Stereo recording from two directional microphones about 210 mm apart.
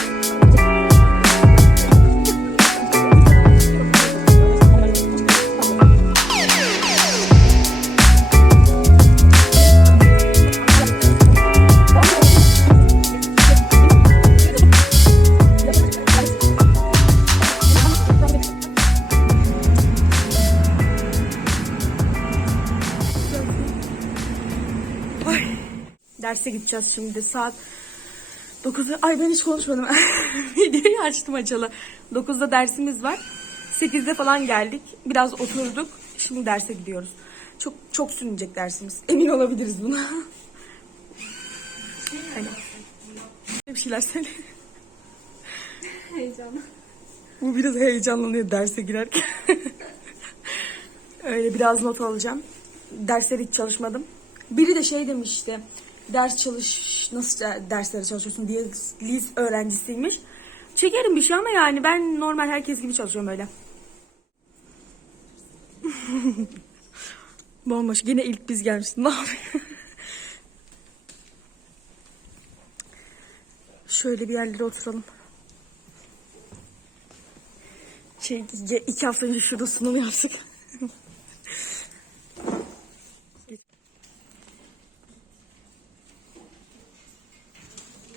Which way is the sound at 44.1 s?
5° left (ahead or behind).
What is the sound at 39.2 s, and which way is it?
A woman's voice, 25° left (ahead or behind).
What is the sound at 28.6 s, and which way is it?
A woman's voice, 10° left (ahead or behind).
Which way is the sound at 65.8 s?
10° left (ahead or behind).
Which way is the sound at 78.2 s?
Centre (ahead or behind).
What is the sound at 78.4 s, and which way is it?
Speech, 15° left (ahead or behind).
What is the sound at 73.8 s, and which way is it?
Speech, 20° left (ahead or behind).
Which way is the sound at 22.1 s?
Centre (ahead or behind).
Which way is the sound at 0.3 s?
Centre (ahead or behind).